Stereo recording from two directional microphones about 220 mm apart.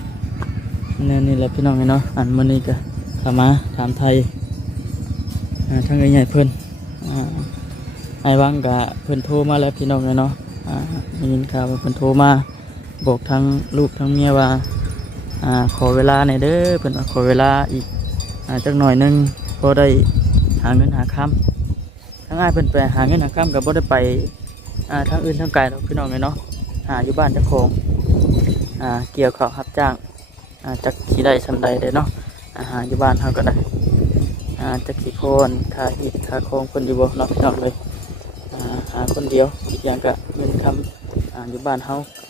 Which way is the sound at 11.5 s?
25° left (ahead or behind).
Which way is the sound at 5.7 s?
40° left (ahead or behind).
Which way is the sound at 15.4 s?
20° left (ahead or behind).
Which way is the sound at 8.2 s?
25° left (ahead or behind).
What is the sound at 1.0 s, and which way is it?
Speech, 30° left (ahead or behind).